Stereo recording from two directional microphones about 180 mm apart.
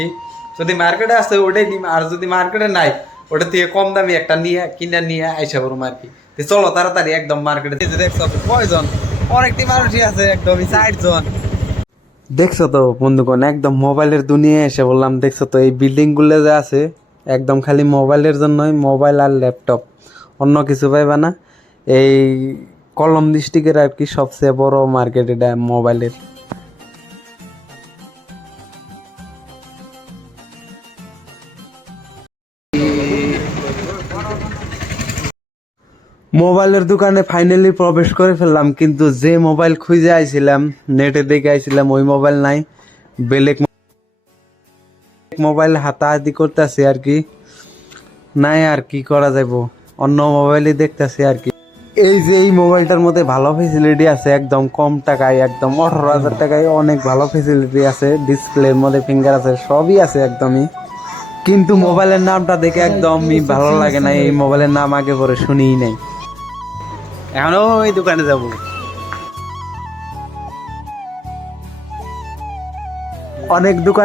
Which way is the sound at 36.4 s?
20° left (ahead or behind).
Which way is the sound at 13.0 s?
Centre (ahead or behind).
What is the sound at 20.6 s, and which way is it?
Speech, 5° left (ahead or behind).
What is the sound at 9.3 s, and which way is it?
Speech, 15° left (ahead or behind).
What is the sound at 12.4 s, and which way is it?
Speech, 20° left (ahead or behind).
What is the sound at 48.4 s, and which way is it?
A man's voice, 5° left (ahead or behind).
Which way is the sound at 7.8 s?
20° left (ahead or behind).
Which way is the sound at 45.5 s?
5° left (ahead or behind).